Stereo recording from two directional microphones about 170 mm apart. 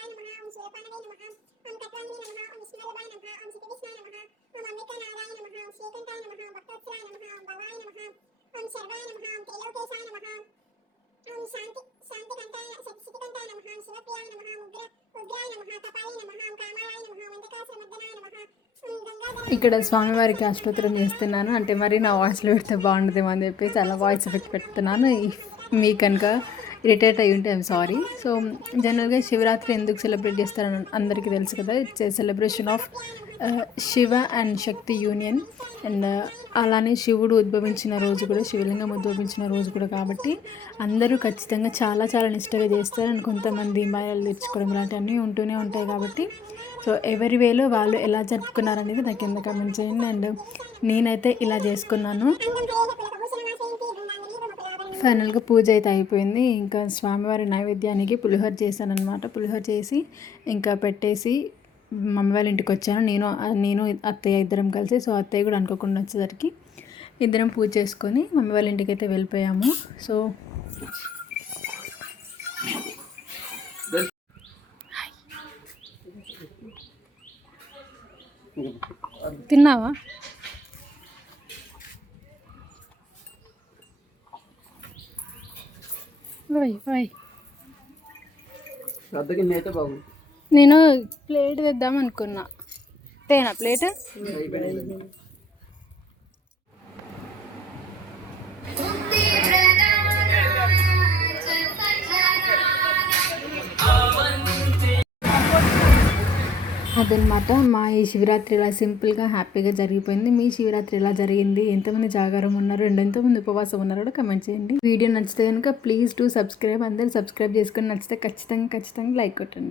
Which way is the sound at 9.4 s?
25° right (ahead or behind).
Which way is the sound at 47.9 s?
15° left (ahead or behind).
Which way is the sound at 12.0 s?
30° right (ahead or behind).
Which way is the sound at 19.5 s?
25° left (ahead or behind).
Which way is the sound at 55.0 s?
25° left (ahead or behind).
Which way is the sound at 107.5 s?
30° left (ahead or behind).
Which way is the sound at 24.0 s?
25° left (ahead or behind).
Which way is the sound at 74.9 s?
Centre (ahead or behind).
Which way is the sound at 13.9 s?
30° right (ahead or behind).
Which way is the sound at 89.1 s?
35° left (ahead or behind).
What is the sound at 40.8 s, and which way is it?
A woman's voice, 15° left (ahead or behind).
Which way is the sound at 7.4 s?
30° right (ahead or behind).